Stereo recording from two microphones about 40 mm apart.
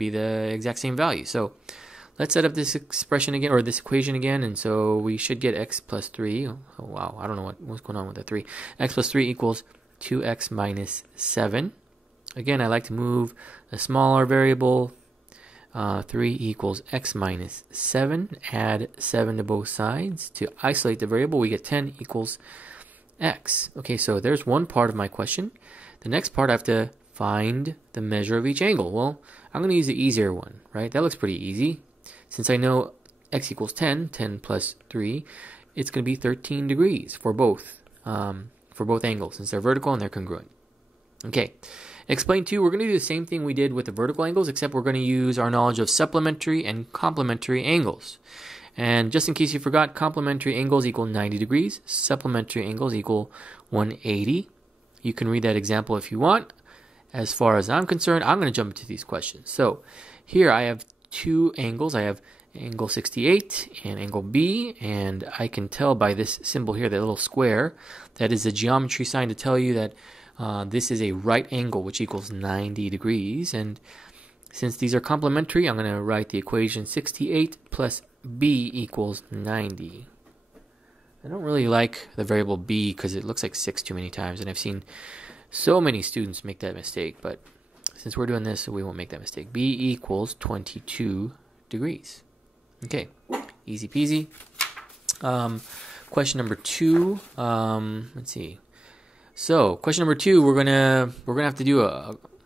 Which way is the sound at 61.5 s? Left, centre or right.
Right.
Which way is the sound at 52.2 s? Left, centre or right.
Right.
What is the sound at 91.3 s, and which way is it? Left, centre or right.
Speech, centre.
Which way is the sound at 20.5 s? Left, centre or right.
Right.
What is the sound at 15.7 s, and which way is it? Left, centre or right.
Speech, right.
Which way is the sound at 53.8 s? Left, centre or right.
Centre.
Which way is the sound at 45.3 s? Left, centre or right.
Centre.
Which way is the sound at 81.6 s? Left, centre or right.
Centre.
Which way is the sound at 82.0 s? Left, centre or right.
Centre.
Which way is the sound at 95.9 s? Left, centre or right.
Centre.